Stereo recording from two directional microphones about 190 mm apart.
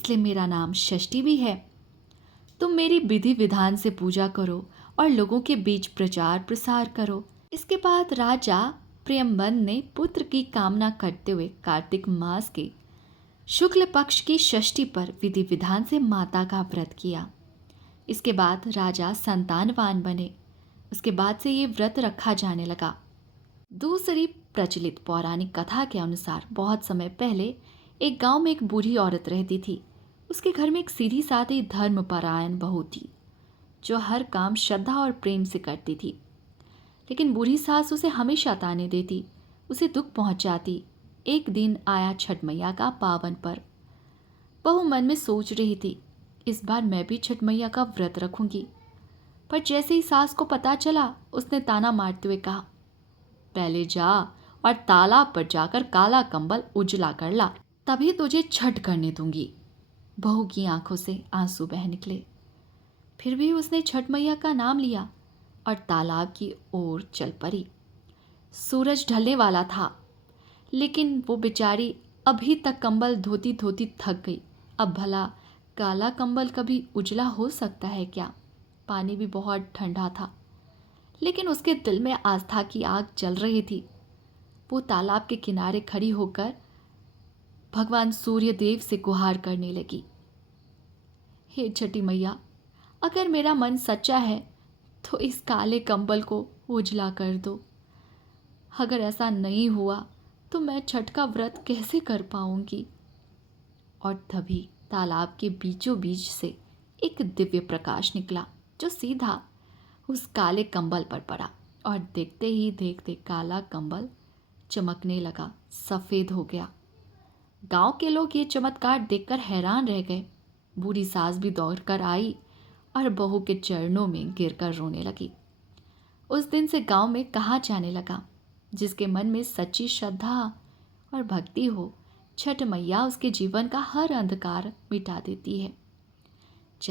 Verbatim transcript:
इसलिए मेरा नाम षष्ठी भी है। तुम मेरी विधि विधान से पूजा करो और लोगों के बीच प्रचार प्रसार करो। इसके बाद राजा प्रियंबन ने पुत्र की कामना करते हुए कार्तिक मास के शुक्ल पक्ष की षष्ठी पर विधि विधान से माता का व्रत किया। इसके बाद राजा संतानवान बने। उसके बाद से ये व्रत रखा जाने लगा। दूसरी प्रचलित पौराणिक कथा के अनुसार बहुत समय पहले एक गांव में एक बूढ़ी औरत रहती थी। उसके घर में एक सीधी साधी धर्मपरायण बहू थी जो हर काम श्रद्धा और प्रेम से करती थी। लेकिन बूढ़ी सास उसे हमेशा ताने देती, उसे दुख पहुंचाती। एक दिन आया छठ मैया का पावन पर्व। बहू मन में सोच रही थी, इस बार मैं भी छठ मैया का व्रत रखूंगी। पर जैसे ही सास को पता चला, उसने ताना मारते हुए कहा, पहले जा और तालाब पर जाकर काला कंबल उजला कर ला, तभी तुझे छठ करने दूंगी। बहू की आंखों से आंसू बह निकले। फिर भी उसने छठ मैया का नाम लिया और तालाब की ओर चल पड़ी। सूरज ढलने वाला था, लेकिन वो बेचारी अभी तक कंबल धोती धोती थक गई। अब भला काला कंबल कभी उजला हो सकता है क्या? पानी भी बहुत ठंडा था, लेकिन उसके दिल में आस्था की आग जल रही थी। वो तालाब के किनारे खड़ी होकर भगवान सूर्य देव से गुहार करने लगी, हे छठी मैया, अगर मेरा मन सच्चा है तो इस काले कंबल को उजला कर दो। अगर ऐसा नहीं हुआ तो मैं छठ का व्रत कैसे कर पाऊंगी? और तभी तालाब के बीचों बीच से एक दिव्य प्रकाश निकला जो सीधा उस काले कंबल पर पड़ा और देखते ही देखते काला कंबल चमकने लगा, सफ़ेद हो गया। गांव के लोग ये चमत्कार देखकर हैरान रह गए। बूढ़ी सास भी दौड़कर आई और बहू के चरणों में गिरकर रोने लगी। उस दिन से गांव में कहा जाने लगा, जिसके मन में सच्ची श्रद्धा और भक्ति हो, छठ मैया उसके जीवन का हर अंधकार मिटा देती है।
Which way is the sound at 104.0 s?
30° right (ahead or behind).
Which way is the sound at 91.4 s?
30° right (ahead or behind).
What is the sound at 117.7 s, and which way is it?
Speech, 30° right (ahead or behind).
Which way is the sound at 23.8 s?
30° right (ahead or behind).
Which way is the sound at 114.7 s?
30° right (ahead or behind).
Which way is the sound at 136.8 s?
35° right (ahead or behind).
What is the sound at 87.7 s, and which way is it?
Speech, 30° right (ahead or behind).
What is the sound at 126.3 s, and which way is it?
Speech, 30° right (ahead or behind).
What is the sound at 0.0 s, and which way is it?
Speech, 40° right (ahead or behind).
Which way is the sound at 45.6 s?
30° right (ahead or behind).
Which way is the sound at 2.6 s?
30° right (ahead or behind).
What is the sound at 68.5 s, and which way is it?
A woman's voice, 30° right (ahead or behind).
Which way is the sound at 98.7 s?
30° right (ahead or behind).